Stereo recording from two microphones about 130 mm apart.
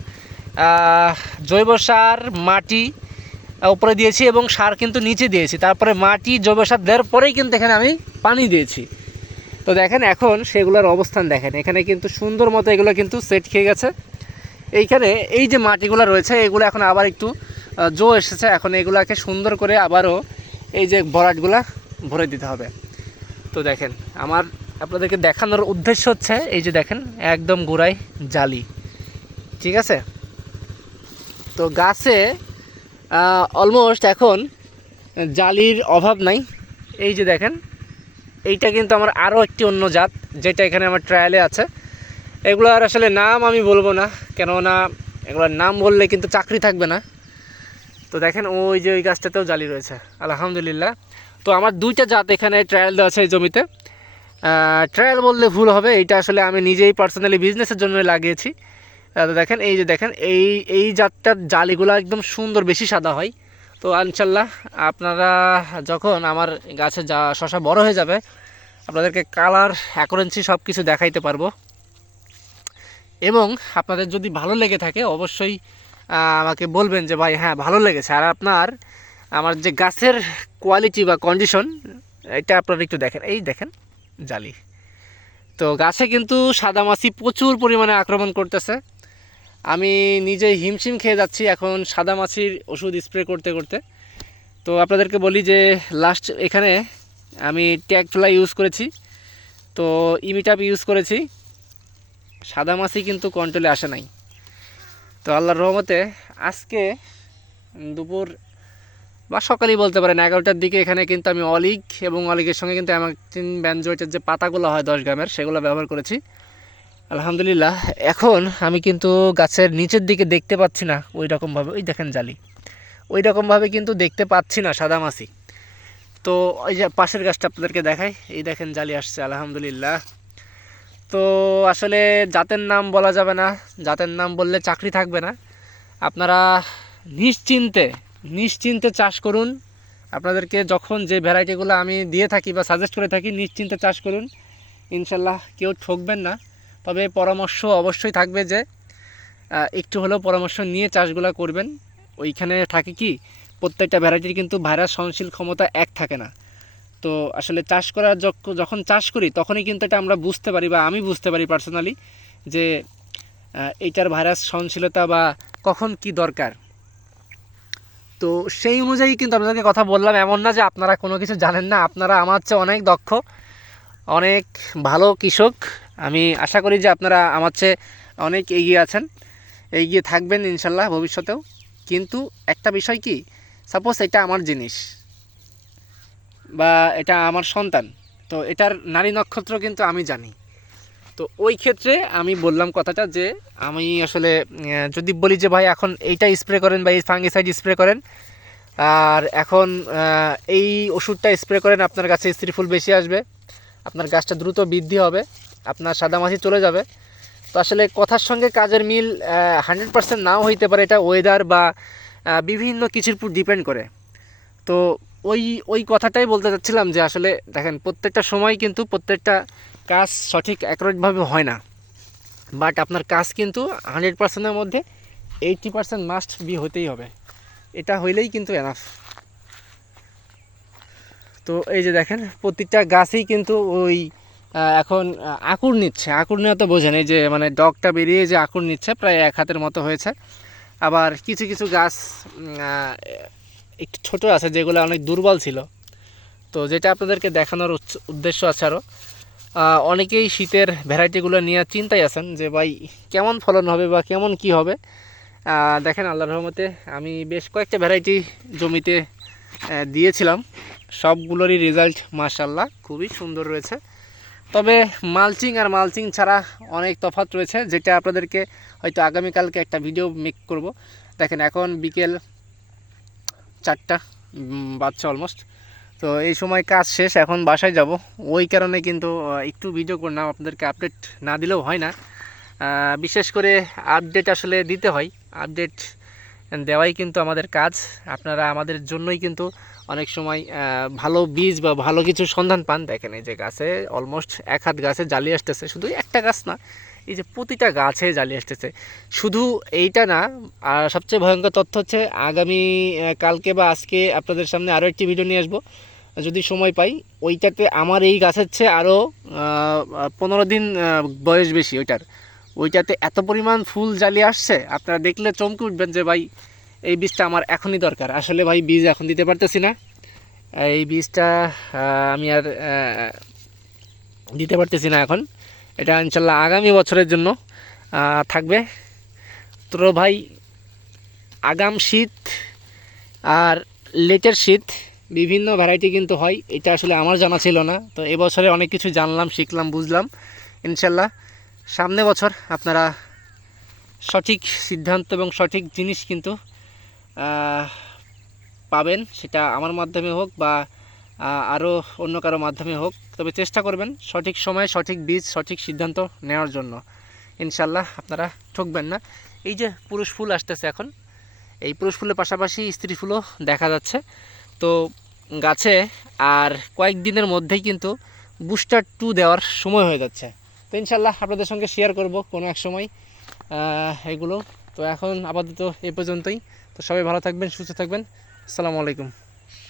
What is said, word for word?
জৈব সার মাটি উপরে দিয়েছি এবং সার কিন্তু নিচে দিয়েছি, তারপরে মাটি জৈব সার দেওয়ার পরেই কিন্তু এখানে আমি পানি দিয়েছি। তো দেখেন এখন সেগুলোর অবস্থান দেখেন, এখানে কিন্তু সুন্দর মতো এগুলো কিন্তু সেট খেয়ে গেছে। এইখানে এই যে মাটিগুলো রয়েছে এগুলো এখন আবার একটু জো এসেছে, এখন এগুলাকে সুন্দর করে আবারও এই যে ভরাটগুলা ভরে দিতে হবে। তো দেখেন আমার আপনাদেরকে দেখানোর উদ্দেশ্য হচ্ছে এই যে দেখেন একদম গোড়ায় জালি, ঠিক আছে। তো গাছে অলমোস্ট এখন জালির অভাব নাই। এই যে দেখেন এইটা কিন্তু আমার আরও একটি অন্য জাত যেটা এখানে আমার ট্রায়ালে আছে। এগুলোর আসলে নাম আমি বলবো না, কেননা এগুলোর নাম বললে কিন্তু চাকরি থাকবে না। তো দেখেন ওই যে ওই গাছটাতেও জালি রয়েছে, আলহামদুলিল্লাহ। তো আমার দুইটা জাত এখানে ট্রায়াল দেওয়া আছে এই জমিতে। ট্রায়াল বললে ভুল হবে, এইটা আসলে আমি নিজেই পার্সোনালি বিজনেসের জন্য লাগিয়েছি। তো দেখেন এই যে দেখেন এই এই জাতটার জালিগুলো একদম সুন্দর বেশি সাদা হয়। তো ইনশাল্লাহ আপনারা যখন আমার গাছে যা শশা বড় হয়ে যাবে আপনাদেরকে কালার অ্যাকুরেন্সি সব কিছু দেখাইতে পারবো। এবং আপনাদের যদি ভালো লেগে থাকে অবশ্যই আমাকে বলবেন যে ভাই হ্যাঁ ভালো লেগেছে। আর আপনার আমার যে গাছের কোয়ালিটি বা কন্ডিশন এটা আপনারা একটু দেখেন, এই দেখেন জালি। তো গাছে কিন্তু সাদামাছি প্রচুর পরিমাণে আক্রমণ করতেছে, আমি নিজে হিমশিম খেয়ে যাচ্ছি এখন সাদামাছির ওষুধ স্প্রে করতে করতে। তো আপনাদেরকে বলি যে লাস্ট এখানে আমি ট্যাগ ফ্লাই ইউজ করেছি, তো ইমিটাপ ইউজ করেছি, সাদামাছি কিন্তু কন্ট্রোলে আসে নাই। তো আল্লাহর রহমতে আজকে দুপুর বা সকালেই বলতে পারেন এগারোটার দিকে এখানে কিন্তু আমি অলিগ এবং অলিগের সঙ্গে কিন্তু অ্যামাক্টিন বেনজোয়েটের যে পাতাগুলো হয় দশ গ্রামের সেগুলো ব্যবহার করেছি আলহামদুলিল্লাহ। এখন আমি কিন্তু গাছের নিচের দিকে দেখতে পাচ্ছি না ওই রকমভাবে, ওই দেখেন জালি, ওই রকমভাবে কিন্তু দেখতে পাচ্ছি না সাদামাছি। তো ওই যে পাশের গাছটা আপনাদেরকে দেখাই, এই দেখেন জালি আসছে আলহামদুলিল্লাহ। তো আসলে জাতের নাম বলা যাবে না, জাতের নাম বললে চাকরি থাকবে না। আপনারা নিশ্চিন্তে নিশ্চিন্তে চাষ করুন, আপনাদেরকে যখন যে ভ্যারাইটিগুলো আমি দিয়ে থাকি বা সাজেস্ট করে থাকি নিশ্চিন্তে চাষ করুন, ইনশাল্লাহ কেউ ঠকবেন না। তবে পরামর্শ অবশ্যই থাকবে যে একটু হলেও পরামর্শ নিয়ে চাষগুলো করবেন। ওইখানে থাকে কি প্রত্যেকটা ভ্যারাইটির কিন্তু ভাইরাস সহনশীল ক্ষমতা এক থাকে না। তো আসলে চাষ করার যখন চাষ করি তখনই কিন্তু এটা আমরা বুঝতে পারি বা আমি বুঝতে পারি পার্সোনালি যে এইটার ভাইরাস সহনশীলতা বা কখন কি দরকার। তো সেই অনুযায়ী কিন্তু আপনাদেরকে কথা বললাম, এমন না যে আপনারা কোনো কিছু জানেন না, আপনারা আমার চেয়ে অনেক দক্ষ, অনেক ভালো কৃষক। আমি আশা করি যে আপনারা আমার চেয়ে অনেক এগিয়ে আছেন, এগিয়ে থাকবেন ইনশাল্লাহ ভবিষ্যতেও। কিন্তু একটা বিষয় কি, সাপোজ এটা আমার জিনিস বা এটা আমার সন্তান, তো এটার নারী নক্ষত্র কিন্তু আমি জানি। তো ওই ক্ষেত্রে আমি বললাম কথাটা যে আমি আসলে যদি বলি যে ভাই এখন এইটা স্প্রে করেন বা এই ফাঙ্গিসাইড স্প্রে করেন আর এখন এই ওষুধটা স্প্রে করেন, আপনার গাছে স্ত্রী ফুল বেশি আসবে, আপনার গাছটা দ্রুত বৃদ্ধি হবে, আপনার সাদামাছি চলে যাবে। তো আসলে কথার সঙ্গে কাজের মিল হান্ড্রেড পার্সেন্ট নাও হইতে পারে, এটা ওয়েদার বা বিভিন্ন কিছুর উপর ডিপেন্ড করে। তো ওই ওই কথাটাই বলতে চাচ্ছিলাম যে আসলে দেখেন প্রত্যেকটা সময় কিন্তু প্রত্যেকটা কাজ সঠিক অ্যাকুরেটভাবে হয় না, বাট আপনার কাজ কিন্তু হান্ড্রেড পার্সেন্টের মধ্যে এইটটি পার্সেন্ট মাস্ট বি হতেই হবে, এটা হইলেই কিন্তু এনাফ। তো এই যে দেখেন প্রতিটা গাছেই কিন্তু ওই এখন আকুর নিচ্ছে, আকুর নেওয়া তো বোঝেন, এই যে মানে ডগটা বেরিয়ে যে আকুর নিচ্ছে প্রায় এক হাতের মতো হয়েছে। আবার কিছু কিছু গাছ একটু ছোটো আছে যেগুলো অনেক দুর্বল ছিল। তো যেটা আপনাদেরকে দেখানোর উদ্দেশ্য আছে আরও, অনেকেই শীতের ভ্যারাইটিগুলো নিয়ে চিন্তায় আছেন যে ভাই কেমন ফলন হবে বা কেমন কি হবে। দেখেন আল্লাহর রহমতে আমি বেশ কয়েকটা ভ্যারাইটি জমিতে দিয়েছিলাম, সবগুলোরই রেজাল্ট মাশাআল্লাহ খুবই সুন্দর রয়েছে। তবে মালচিং আর মালচিং ছাড়া অনেক তফাৎ রয়েছে, যেটা আপনাদেরকে হয়তো আগামীকালকে একটা ভিডিও মেক করব। দেখেন এখন বিকেল চারটা বাজছে অলমোস্ট, তো এই সময় কাজ শেষ, এখন বাসায় যাব। ওই কারণে কিন্তু একটু ভিডিও করলাম, আপনাদেরকে আপডেট না দিলেও হয় না, বিশেষ করে আপডেট আসলে দিতে হয়, আপডেট দেওয়াই কিন্তু আমাদের কাজ। আপনারা আমাদের জন্যই কিন্তু অনেক সময় ভালো বীজ বা ভালো কিছুর সন্ধান পান। দেখেন এই যে গাছে অলমোস্ট এক হাত গাছে জালি আসতেছে, শুধু একটা গাছ না, এই যে প্রতিটা গাছে জালি আসতেছে। শুধু এইটা না, আর সবচেয়ে ভয়ঙ্কর তথ্য হচ্ছে আগামী কালকে বা আজকে আপনাদের সামনে আরও একটি ভিডিও নিয়ে আসবো যদি সময় পাই। ওইটাতে আমার এই গাছের চেয়ে আরও পনেরো দিন বয়স বেশি ওইটার, ওইটাতে এত পরিমাণ ফুল জালি আসছে আপনারা দেখলে চমকে উঠবেন যে ভাই এই বীজটা আমার এখনই দরকার। আসলে ভাই বীজ এখন দিতে পারতেছি না, এই বীজটা আমি আর দিতে পারতেছি না এখন, এটা ইনশাল্লাহ আগামী বছরের জন্য থাকবে। তো ভাই আগাম শীত আর লেটের শীত বিভিন্ন ভ্যারাইটি কিন্তু হয়, এটা আসলে আমার জানা ছিল না। তো এবছরে অনেক কিছু জানলাম, শিখলাম, বুঝলাম। ইনশাল্লাহ সামনে বছর আপনারা সঠিক সিদ্ধান্ত এবং সঠিক জিনিস কিন্তু পাবেন, সেটা আমার মাধ্যমে হোক বা আরও অন্য কারো মাধ্যমে হোক। তবে চেষ্টা করবেন সঠিক সময়ে সঠিক বীজ সঠিক সিদ্ধান্ত নেওয়ার জন্য, ইনশাল্লাহ আপনারা ঠকবেন না। এই যে পুরুষ ফুল আসতেছে এখন, এই পুরুষ ফুলের পাশাপাশি স্ত্রী ফুলও দেখা যাচ্ছে। তো গাছে আর কয়েকদিনের মধ্যেই কিন্তু বুস্টার টু দেওয়ার সময় হয়ে যাচ্ছে। তো ইনশাল্লাহ আপনাদের সঙ্গে শেয়ার করব কোনো এক সময় এগুলো। তো এখন আপাতত এ পর্যন্তই। তো সবাই ভালো থাকবেন, সুস্থ থাকবেন। আসসালামু আলাইকুম।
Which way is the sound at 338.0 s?
65° left (ahead or behind).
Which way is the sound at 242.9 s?
45° left (ahead or behind).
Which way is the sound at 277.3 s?
5° left (ahead or behind).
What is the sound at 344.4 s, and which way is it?
Speech, 25° left (ahead or behind).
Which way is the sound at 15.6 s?
35° left (ahead or behind).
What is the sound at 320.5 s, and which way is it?
Speech, 55° left (ahead or behind).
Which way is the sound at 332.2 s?
30° left (ahead or behind).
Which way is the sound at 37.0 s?
10° left (ahead or behind).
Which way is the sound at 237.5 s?
25° left (ahead or behind).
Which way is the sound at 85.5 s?
35° left (ahead or behind).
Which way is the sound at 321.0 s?
25° left (ahead or behind).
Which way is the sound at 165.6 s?
25° left (ahead or behind).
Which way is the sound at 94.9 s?
50° left (ahead or behind).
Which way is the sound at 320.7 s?
40° left (ahead or behind).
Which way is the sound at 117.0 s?
50° left (ahead or behind).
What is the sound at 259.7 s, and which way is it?
Speech, 25° left (ahead or behind).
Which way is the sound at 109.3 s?
25° left (ahead or behind).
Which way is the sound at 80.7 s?
30° left (ahead or behind).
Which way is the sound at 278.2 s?
30° left (ahead or behind).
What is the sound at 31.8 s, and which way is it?
Speech, 25° left (ahead or behind).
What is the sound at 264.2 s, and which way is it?
Speech, 45° left (ahead or behind).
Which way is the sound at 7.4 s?
25° left (ahead or behind).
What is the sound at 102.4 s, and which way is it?
Speech, 55° left (ahead or behind).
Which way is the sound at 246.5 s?
35° left (ahead or behind).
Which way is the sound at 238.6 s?
50° left (ahead or behind).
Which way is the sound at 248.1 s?
40° left (ahead or behind).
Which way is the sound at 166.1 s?
15° left (ahead or behind).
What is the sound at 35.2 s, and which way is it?
A man's voice, 80° left.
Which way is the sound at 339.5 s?
25° left (ahead or behind).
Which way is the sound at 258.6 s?
50° left (ahead or behind).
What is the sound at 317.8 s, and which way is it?
Speech, 45° left (ahead or behind).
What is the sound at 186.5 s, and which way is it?
Speech, 45° left (ahead or behind).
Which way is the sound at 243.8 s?
65° left (ahead or behind).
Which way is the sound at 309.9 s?
10° left (ahead or behind).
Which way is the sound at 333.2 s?
30° left (ahead or behind).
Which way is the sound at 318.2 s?
70° left (ahead or behind).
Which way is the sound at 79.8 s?
10° left (ahead or behind).